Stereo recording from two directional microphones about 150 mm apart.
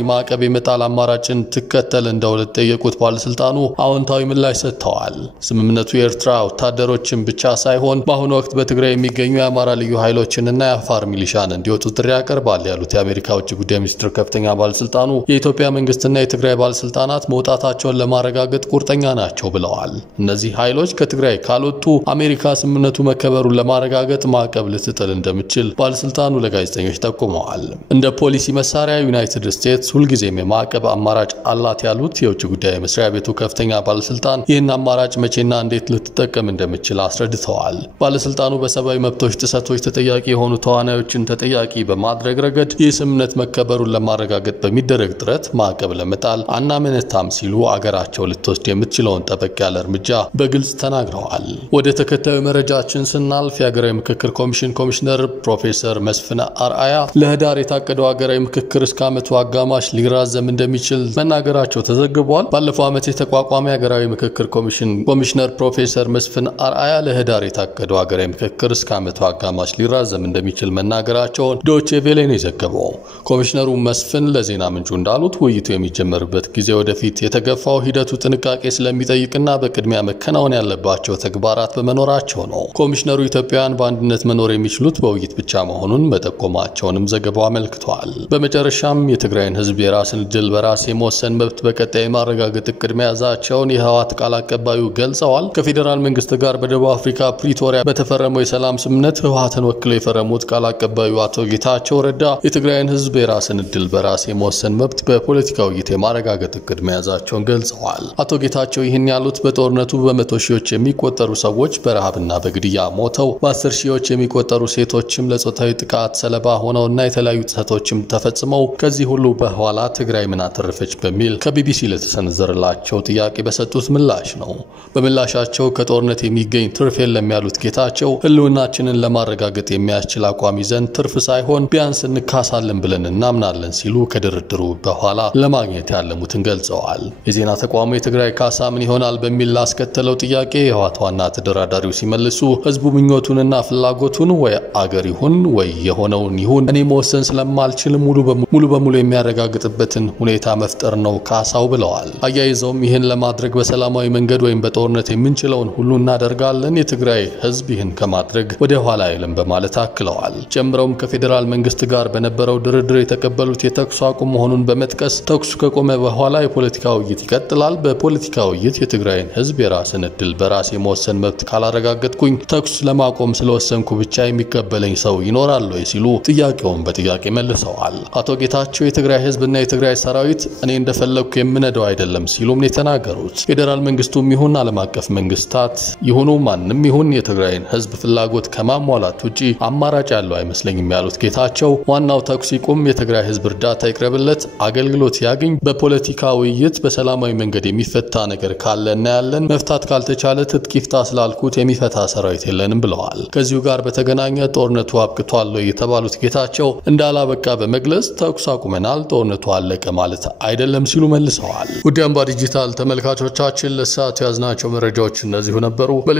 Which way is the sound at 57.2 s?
15° right (ahead or behind).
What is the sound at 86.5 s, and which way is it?
A man's voice, 5° left (ahead or behind).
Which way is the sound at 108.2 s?
Centre (ahead or behind).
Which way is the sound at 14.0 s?
15° left (ahead or behind).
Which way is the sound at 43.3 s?
5° right (ahead or behind).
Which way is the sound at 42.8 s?
Centre (ahead or behind).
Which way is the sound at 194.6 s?
5° left (ahead or behind).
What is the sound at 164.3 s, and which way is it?
A man's voice, 15° right (ahead or behind).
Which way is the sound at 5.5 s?
20° right (ahead or behind).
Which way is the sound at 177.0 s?
10° left (ahead or behind).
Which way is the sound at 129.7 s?
Centre (ahead or behind).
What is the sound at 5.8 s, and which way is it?
A man's voice, centre (ahead or behind).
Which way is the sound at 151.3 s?
Centre (ahead or behind).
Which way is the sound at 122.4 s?
15° left (ahead or behind).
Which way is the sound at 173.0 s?
Centre (ahead or behind).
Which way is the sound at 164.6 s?
10° left (ahead or behind).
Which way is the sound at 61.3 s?
10° left (ahead or behind).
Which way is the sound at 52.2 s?
15° left (ahead or behind).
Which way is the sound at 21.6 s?
5° right (ahead or behind).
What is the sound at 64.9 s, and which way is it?
Speech, centre (ahead or behind).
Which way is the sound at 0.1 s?
Centre (ahead or behind).